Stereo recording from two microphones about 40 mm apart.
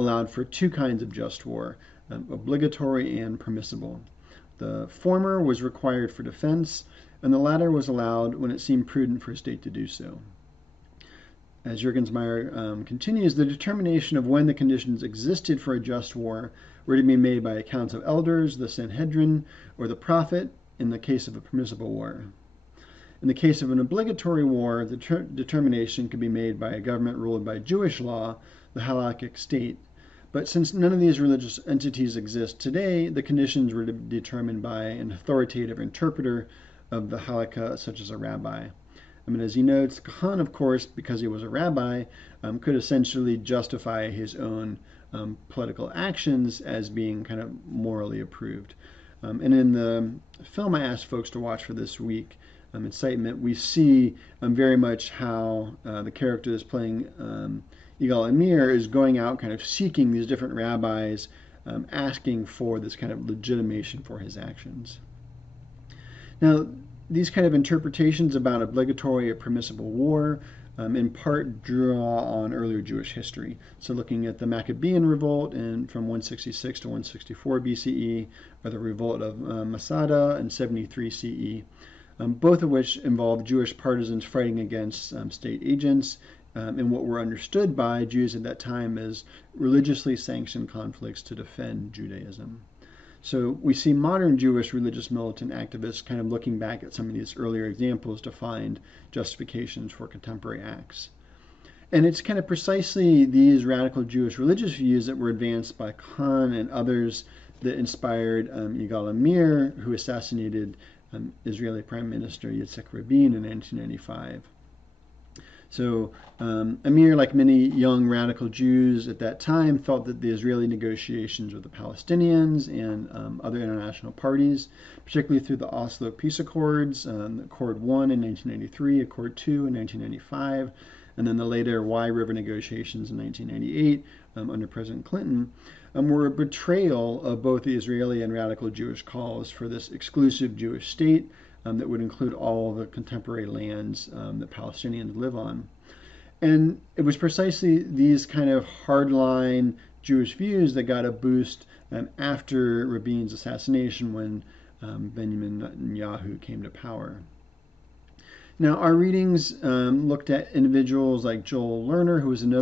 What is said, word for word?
allowed for two kinds of just war, um, obligatory and permissible. The former was required for defense, and the latter was allowed when it seemed prudent for a state to do so. As Juergensmeyer um, continues, the determination of when the conditions existed for a just war were to be made by a council of elders, the Sanhedrin, or the prophet in the case of a permissible war. In the case of an obligatory war, the ter- determination could be made by a government ruled by Jewish law, the halakhic state. But since none of these religious entities exist today, the conditions were to be determined by an authoritative interpreter of the halakha, such as a rabbi. I mean, as he notes, Kahan, of course, because he was a rabbi, um, could essentially justify his own um, political actions as being kind of morally approved. Um, and in the film I asked folks to watch for this week, um, Incitement, we see um, very much how uh, the character that's playing um, Yigal Amir is going out kind of seeking these different rabbis, um, asking for this kind of legitimation for his actions. Now, these kind of interpretations about obligatory or permissible war um, in part draw on earlier Jewish history. So looking at the Maccabean revolt in, from one sixty-six to one sixty-four B C E, or the revolt of uh, Masada in seventy-three C E, um, both of which involved Jewish partisans fighting against um, state agents um, in what were understood by Jews at that time as religiously sanctioned conflicts to defend Judaism. So we see modern Jewish religious militant activists kind of looking back at some of these earlier examples to find justifications for contemporary acts. And it's kind of precisely these radical Jewish religious views that were advanced by Kahan and others that inspired um, Yigal Amir, who assassinated um, Israeli Prime Minister Yitzhak Rabin in nineteen ninety-five. So um, Amir, like many young radical Jews at that time, felt that the Israeli negotiations with the Palestinians and um, other international parties, particularly through the Oslo Peace Accords, um, Accord one in nineteen ninety-three, Accord two in nineteen ninety-five, and then the later Wye River negotiations in nineteen ninety-eight um, under President Clinton, um, were a betrayal of both the Israeli and radical Jewish calls for this exclusive Jewish state Um, that would include all the contemporary lands um, that Palestinians live on. And it was precisely these kind of hardline Jewish views that got a boost um, after Rabin's assassination when um, Benjamin Netanyahu came to power. Now, our readings um, looked at individuals like Joel Lerner, who was another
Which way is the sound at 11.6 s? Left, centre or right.
Right.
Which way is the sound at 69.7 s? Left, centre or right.
Right.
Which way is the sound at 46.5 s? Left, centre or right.
Right.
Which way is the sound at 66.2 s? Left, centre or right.
Right.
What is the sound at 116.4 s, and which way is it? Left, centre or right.
A man's voice, right.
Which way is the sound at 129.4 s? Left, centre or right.
Right.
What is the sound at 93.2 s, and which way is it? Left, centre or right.
Speech, right.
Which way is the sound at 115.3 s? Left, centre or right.
Right.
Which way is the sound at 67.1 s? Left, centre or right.
Right.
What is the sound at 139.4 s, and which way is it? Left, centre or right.
Speech, right.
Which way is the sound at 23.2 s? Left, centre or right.
Right.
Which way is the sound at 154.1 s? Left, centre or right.
Right.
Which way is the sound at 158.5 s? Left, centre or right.
Right.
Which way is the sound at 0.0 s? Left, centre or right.
Right.